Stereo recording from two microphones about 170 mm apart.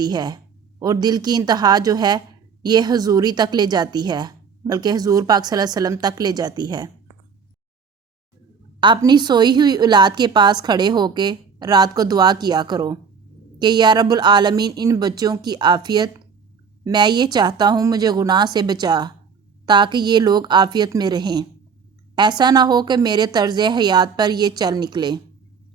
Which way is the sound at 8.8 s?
25° right (ahead or behind).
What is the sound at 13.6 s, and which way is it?
A woman's voice, 25° right (ahead or behind).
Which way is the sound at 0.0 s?
25° right (ahead or behind).